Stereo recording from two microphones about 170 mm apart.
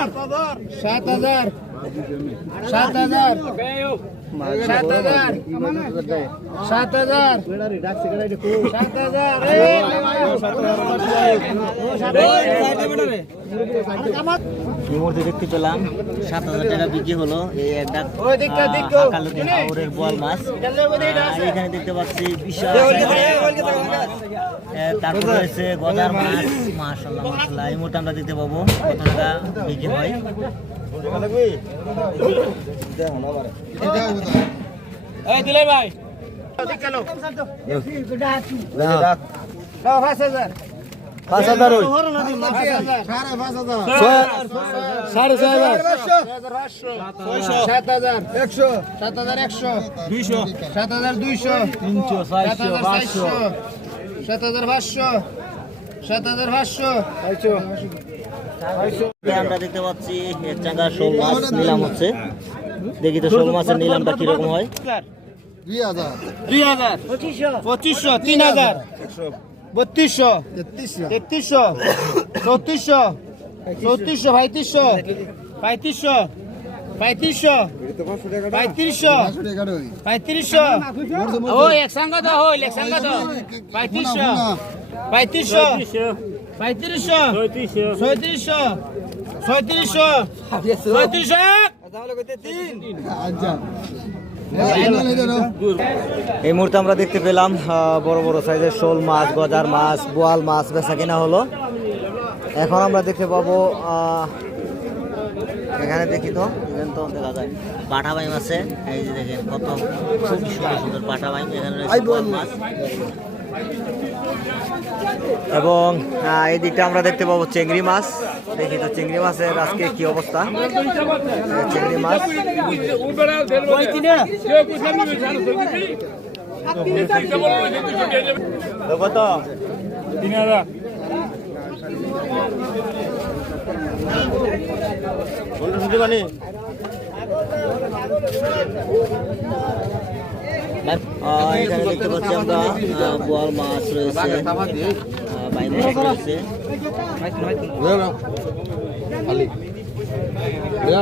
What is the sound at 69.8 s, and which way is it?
A man's voice, 85° left.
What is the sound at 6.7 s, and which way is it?
Speech, 35° left (ahead or behind).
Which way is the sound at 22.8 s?
45° right (ahead or behind).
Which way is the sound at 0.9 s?
45° left (ahead or behind).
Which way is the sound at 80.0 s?
45° left (ahead or behind).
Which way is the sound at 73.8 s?
55° left (ahead or behind).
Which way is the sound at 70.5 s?
55° left (ahead or behind).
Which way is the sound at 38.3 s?
20° left (ahead or behind).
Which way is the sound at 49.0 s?
35° left (ahead or behind).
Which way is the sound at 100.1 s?
25° left (ahead or behind).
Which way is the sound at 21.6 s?
Centre (ahead or behind).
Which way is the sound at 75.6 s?
40° left (ahead or behind).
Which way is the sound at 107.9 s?
Centre (ahead or behind).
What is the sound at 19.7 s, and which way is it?
Speech, centre (ahead or behind).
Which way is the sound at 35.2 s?
45° right (ahead or behind).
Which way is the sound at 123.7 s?
35° left (ahead or behind).